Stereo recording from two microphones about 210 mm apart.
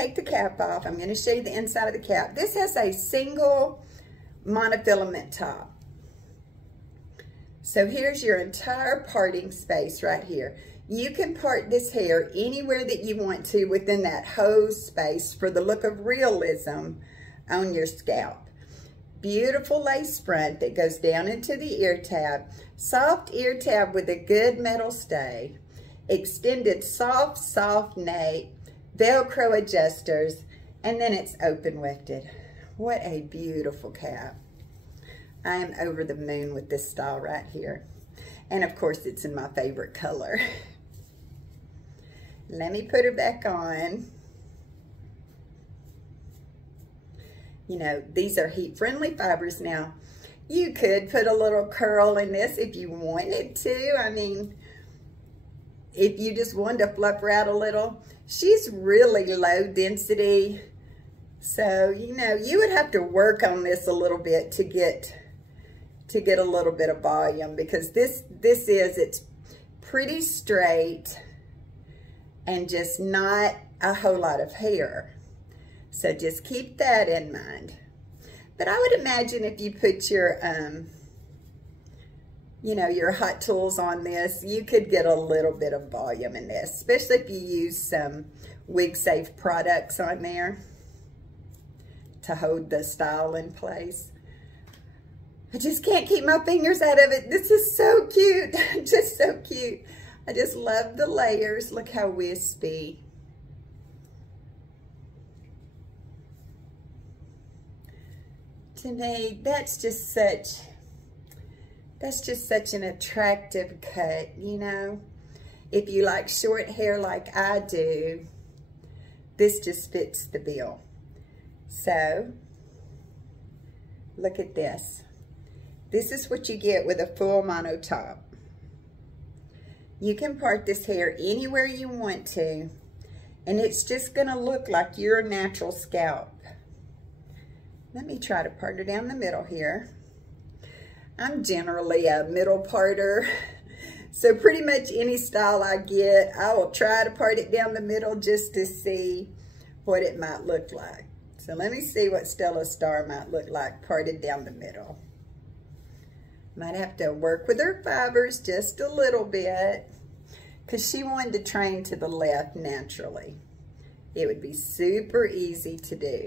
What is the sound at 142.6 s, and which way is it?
A woman's voice, 15° right (ahead or behind).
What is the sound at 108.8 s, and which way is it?
A woman's voice, 15° right (ahead or behind).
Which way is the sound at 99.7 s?
15° right (ahead or behind).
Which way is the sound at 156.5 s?
15° right (ahead or behind).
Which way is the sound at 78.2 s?
15° right (ahead or behind).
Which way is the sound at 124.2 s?
10° right (ahead or behind).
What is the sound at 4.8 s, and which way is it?
A woman's voice, 15° right (ahead or behind).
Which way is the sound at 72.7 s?
15° right (ahead or behind).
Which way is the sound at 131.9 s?
10° right (ahead or behind).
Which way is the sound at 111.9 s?
15° right (ahead or behind).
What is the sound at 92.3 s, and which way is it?
A woman's voice, 15° right (ahead or behind).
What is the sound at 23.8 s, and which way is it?
Speech, 15° right (ahead or behind).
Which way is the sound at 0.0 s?
10° right (ahead or behind).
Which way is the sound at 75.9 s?
15° right (ahead or behind).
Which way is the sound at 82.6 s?
15° right (ahead or behind).